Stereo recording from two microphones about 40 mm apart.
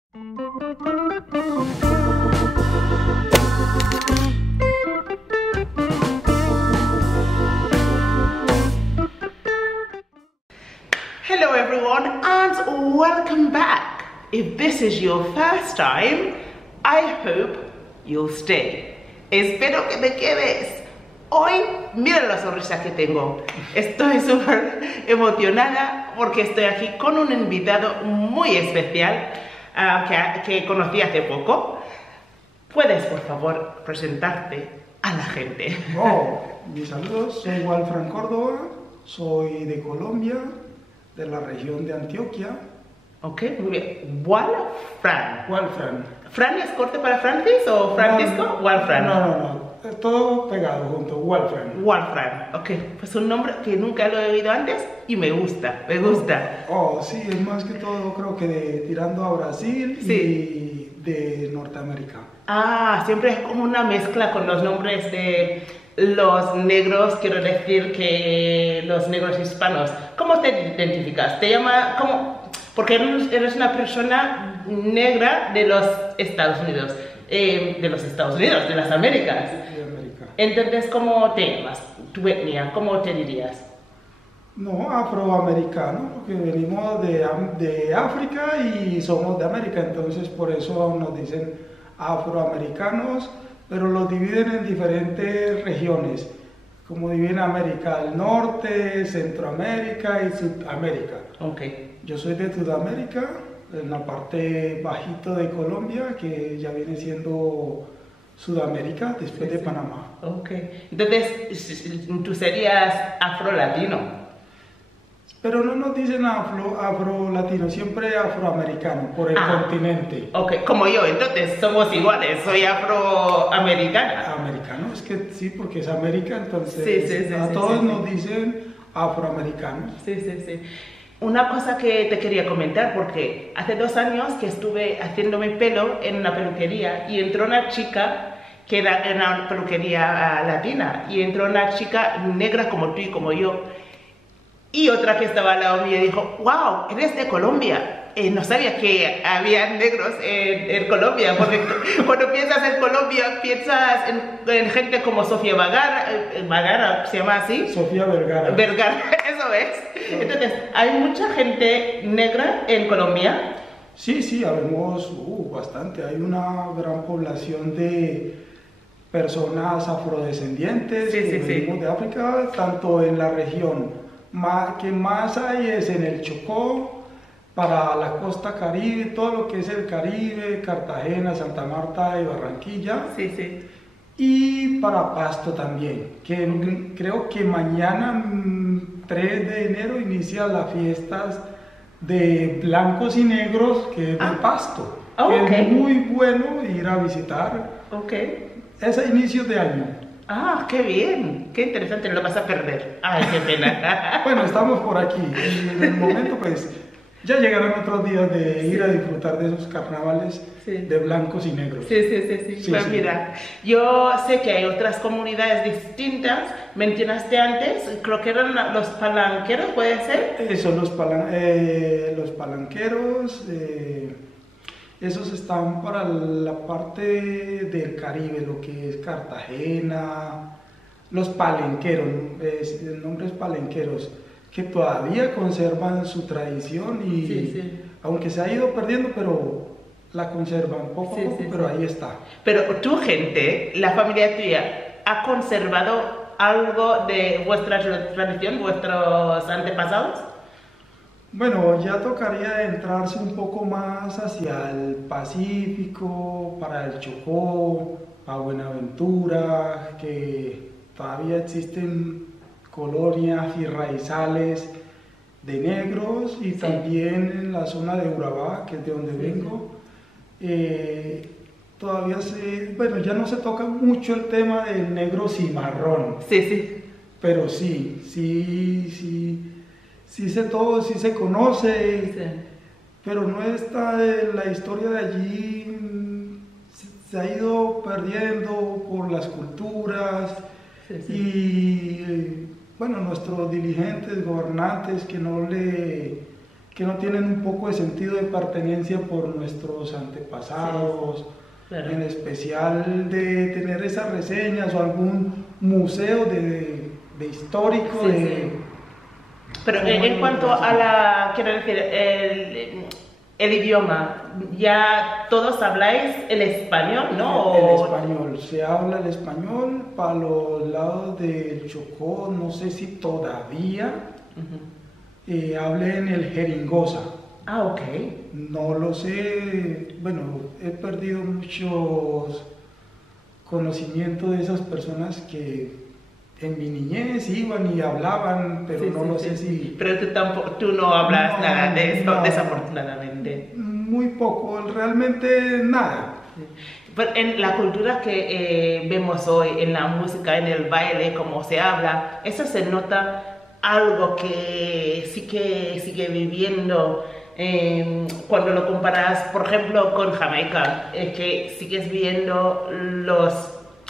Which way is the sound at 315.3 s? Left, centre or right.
Centre.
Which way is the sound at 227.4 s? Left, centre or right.
Centre.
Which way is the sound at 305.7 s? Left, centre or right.
Centre.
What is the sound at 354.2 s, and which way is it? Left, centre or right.
Speech, centre.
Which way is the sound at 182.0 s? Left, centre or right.
Centre.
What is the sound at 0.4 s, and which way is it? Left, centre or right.
Music, centre.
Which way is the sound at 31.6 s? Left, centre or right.
Centre.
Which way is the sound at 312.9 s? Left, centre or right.
Centre.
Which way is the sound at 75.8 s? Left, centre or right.
Centre.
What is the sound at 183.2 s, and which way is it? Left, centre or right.
A man's voice, centre.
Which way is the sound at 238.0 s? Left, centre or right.
Centre.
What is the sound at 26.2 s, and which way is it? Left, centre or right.
A man's voice, centre.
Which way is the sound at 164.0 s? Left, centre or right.
Centre.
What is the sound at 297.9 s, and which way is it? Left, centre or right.
Mantra, centre.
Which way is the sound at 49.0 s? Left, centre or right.
Centre.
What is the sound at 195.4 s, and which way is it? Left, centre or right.
A man's voice, centre.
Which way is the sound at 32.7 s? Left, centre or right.
Centre.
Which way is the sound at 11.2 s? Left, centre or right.
Centre.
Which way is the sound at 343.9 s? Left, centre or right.
Centre.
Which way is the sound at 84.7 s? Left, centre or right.
Centre.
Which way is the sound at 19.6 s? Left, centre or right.
Centre.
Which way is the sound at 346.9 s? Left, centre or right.
Centre.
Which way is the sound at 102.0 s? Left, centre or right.
Centre.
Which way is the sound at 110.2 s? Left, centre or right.
Centre.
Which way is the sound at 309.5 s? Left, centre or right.
Centre.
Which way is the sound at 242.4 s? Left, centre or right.
Centre.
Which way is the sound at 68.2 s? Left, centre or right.
Centre.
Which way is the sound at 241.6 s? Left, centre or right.
Centre.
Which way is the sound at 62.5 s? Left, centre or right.
Centre.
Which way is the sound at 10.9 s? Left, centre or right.
Centre.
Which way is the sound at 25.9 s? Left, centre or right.
Centre.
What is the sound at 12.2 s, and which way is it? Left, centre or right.
A woman's voice, centre.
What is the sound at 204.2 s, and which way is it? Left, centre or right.
A man's voice, centre.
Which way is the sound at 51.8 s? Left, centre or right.
Centre.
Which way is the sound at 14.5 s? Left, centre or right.
Centre.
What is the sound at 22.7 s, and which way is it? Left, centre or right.
A man's voice, centre.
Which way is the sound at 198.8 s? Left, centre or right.
Centre.